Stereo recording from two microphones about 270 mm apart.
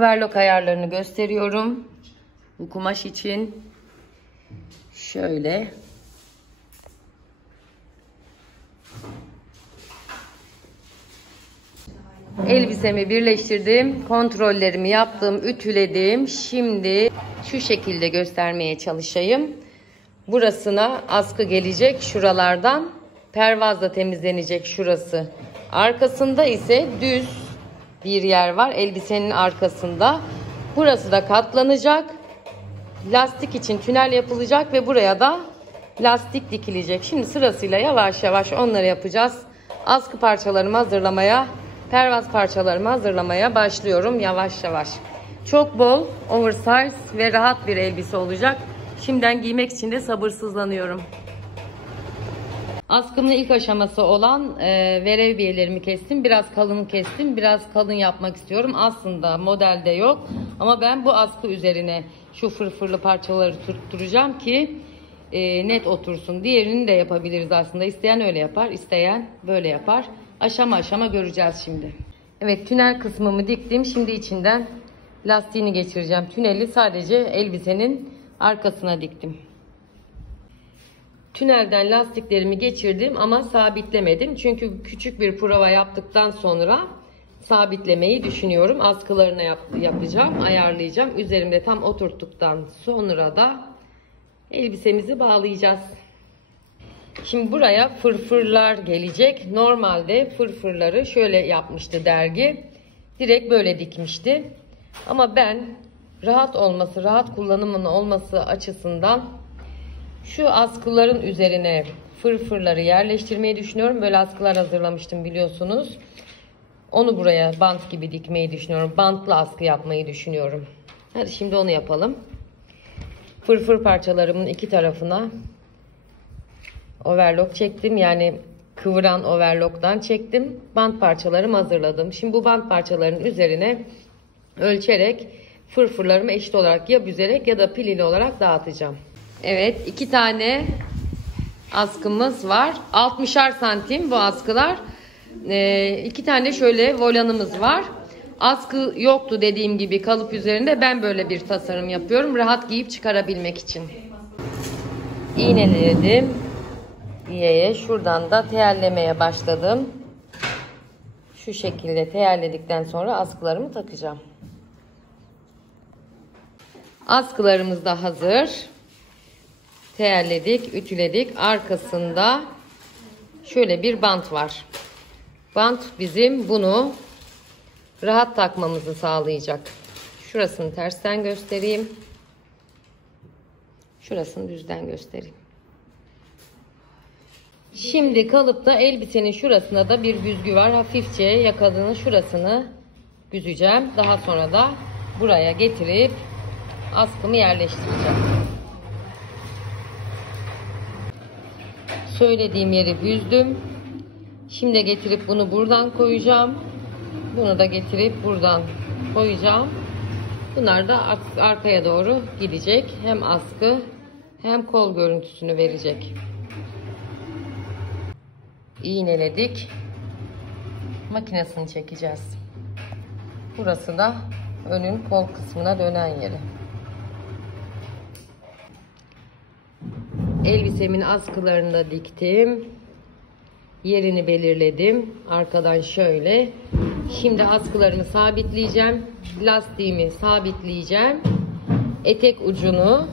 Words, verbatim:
Overlock ayarlarını gösteriyorum. Bu kumaş için şöyle. Elbisemi birleştirdim. Kontrollerimi yaptım. Ütüledim. Şimdi şu şekilde göstermeye çalışayım. Burasına askı gelecek şuralardan. Pervazla temizlenecek şurası. Arkasında ise düz bir yer var elbisenin arkasında. Burası da katlanacak. Lastik için tünel yapılacak ve buraya da lastik dikilecek. Şimdi sırasıyla yavaş yavaş onları yapacağız. Askı parçalarımı hazırlamaya, pervaz parçalarımı hazırlamaya başlıyorum yavaş yavaş. Çok bol, oversize ve rahat bir elbise olacak. Şimdiden giymek için de sabırsızlanıyorum. Askımın ilk aşaması olan e, verev biyelerimi kestim. Biraz kalın kestim. Biraz kalın yapmak istiyorum. Aslında modelde yok. Ama ben bu askı üzerine şu fırfırlı parçaları tutturacağım ki e, net otursun. Diğerini de yapabiliriz aslında. İsteyen öyle yapar. İsteyen böyle yapar. Aşama aşama göreceğiz şimdi. Evet, tünel kısmımı diktim. Şimdi içinden lastiğini geçireceğim. Tüneli sadece elbisenin arkasına diktim. Tünelden lastiklerimi geçirdim ama sabitlemedim. Çünkü küçük bir prova yaptıktan sonra sabitlemeyi düşünüyorum. Askılarını yap yapacağım, ayarlayacağım. Üzerimde tam oturttuktan sonra da elbisemizi bağlayacağız. Şimdi buraya fırfırlar gelecek. Normalde fırfırları şöyle yapmıştı dergi. Direkt böyle dikmişti. Ama ben rahat olması, rahat kullanımının olması açısından şu askıların üzerine fırfırları yerleştirmeyi düşünüyorum. Böyle askılar hazırlamıştım biliyorsunuz. Onu buraya bant gibi dikmeyi düşünüyorum. Bantlı askı yapmayı düşünüyorum. Hadi şimdi onu yapalım. Fırfır parçalarımın iki tarafına overlock çektim. Yani kıvıran overlock'tan çektim. Bant parçalarımı hazırladım. Şimdi bu bant parçalarının üzerine ölçerek fırfırlarımı eşit olarak ya büzerek ya da pilili olarak dağıtacağım. Evet, iki tane askımız var. altmışar santim bu askılar. Ee, iki tane şöyle volanımız var. Askı yoktu dediğim gibi kalıp üzerinde. Ben böyle bir tasarım yapıyorum. Rahat giyip çıkarabilmek için. İğneledim. İğneye şuradan da teyellemeye başladım. Şu şekilde teyelledikten sonra askılarımı takacağım. Askılarımız da hazır. Teyelledik, ütüledik. Arkasında şöyle bir bant var. Bant bizim bunu rahat takmamızı sağlayacak. Şurasını tersten göstereyim. Şurasını düzden göstereyim. Şimdi kalıpta elbisenin şurasında da bir büzgü var. Hafifçe yakalının şurasını büzeceğim. Daha sonra da buraya getirip askımı yerleştireceğim. Söylediğim yeri büzdüm. Şimdi getirip bunu buradan koyacağım. Bunu da getirip buradan koyacağım. Bunlar da arkaya doğru gidecek. Hem askı hem kol görüntüsünü verecek. İğneledik. Makinesini çekeceğiz. Burası da önün kol kısmına dönen yeri. Elbisemin askılarını da diktim. Yerini belirledim. Arkadan şöyle. Şimdi askılarımı sabitleyeceğim. Lastiğimi sabitleyeceğim. Etek ucunu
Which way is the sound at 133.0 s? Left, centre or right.
Centre.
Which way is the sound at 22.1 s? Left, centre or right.
Centre.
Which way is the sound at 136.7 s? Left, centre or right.
Centre.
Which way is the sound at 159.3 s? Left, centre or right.
Left.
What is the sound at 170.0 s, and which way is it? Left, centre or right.
A woman's voice, centre.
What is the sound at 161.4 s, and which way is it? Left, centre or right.
A woman's voice, centre.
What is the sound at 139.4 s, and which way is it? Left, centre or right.
A man's voice, centre.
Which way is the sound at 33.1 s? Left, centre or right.
Centre.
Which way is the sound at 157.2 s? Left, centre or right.
Centre.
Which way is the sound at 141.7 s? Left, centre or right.
Centre.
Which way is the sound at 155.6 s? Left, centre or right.
Centre.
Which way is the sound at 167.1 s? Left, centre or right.
Centre.